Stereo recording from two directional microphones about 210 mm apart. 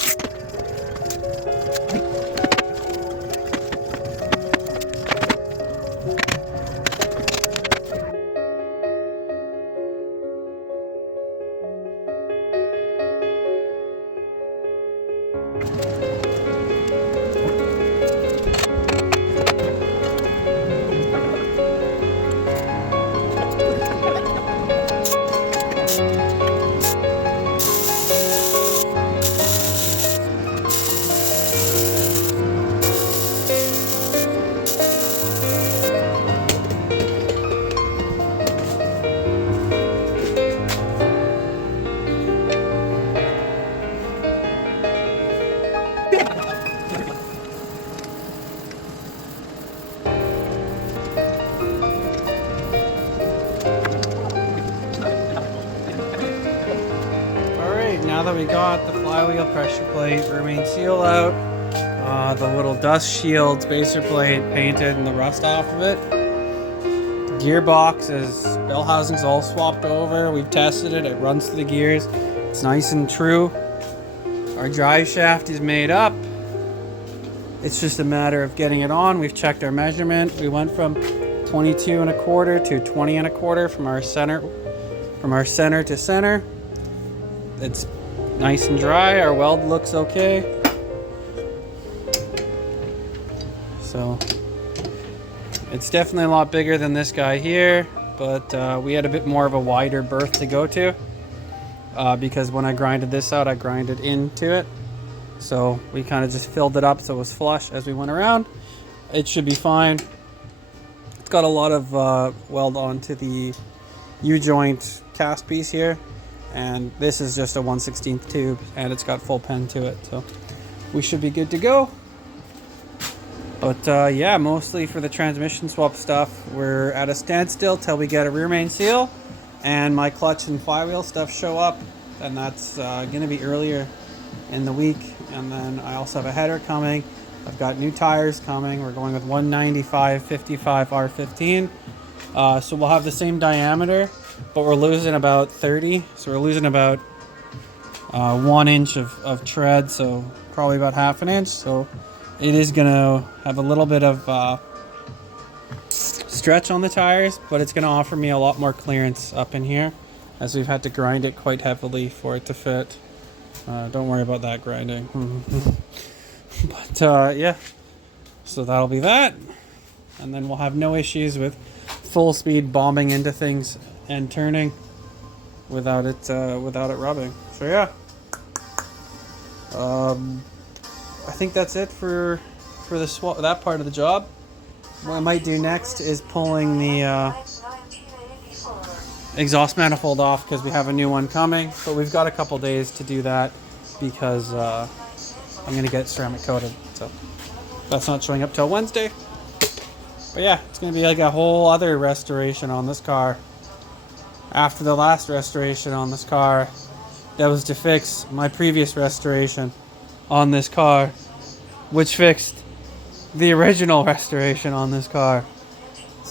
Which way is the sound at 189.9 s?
20° left (ahead or behind).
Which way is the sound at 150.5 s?
15° right (ahead or behind).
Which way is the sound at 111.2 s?
10° right (ahead or behind).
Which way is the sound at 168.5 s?
30° right (ahead or behind).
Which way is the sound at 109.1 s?
25° right (ahead or behind).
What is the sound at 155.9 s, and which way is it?
Speech, 50° right (ahead or behind).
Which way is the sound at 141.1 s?
30° right (ahead or behind).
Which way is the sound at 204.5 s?
20° left (ahead or behind).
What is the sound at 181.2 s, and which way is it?
Speech, 15° right (ahead or behind).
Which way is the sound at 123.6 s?
10° right (ahead or behind).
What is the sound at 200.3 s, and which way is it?
Speech, 20° left (ahead or behind).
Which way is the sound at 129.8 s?
10° right (ahead or behind).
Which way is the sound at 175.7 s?
25° right (ahead or behind).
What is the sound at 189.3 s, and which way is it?
Speech, centre (ahead or behind).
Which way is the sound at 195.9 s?
15° left (ahead or behind).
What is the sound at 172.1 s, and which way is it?
Speech, 20° right (ahead or behind).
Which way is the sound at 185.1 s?
15° right (ahead or behind).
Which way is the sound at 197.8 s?
25° left (ahead or behind).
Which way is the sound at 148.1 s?
25° right (ahead or behind).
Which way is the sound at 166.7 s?
25° right (ahead or behind).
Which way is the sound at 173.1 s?
15° right (ahead or behind).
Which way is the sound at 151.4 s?
15° right (ahead or behind).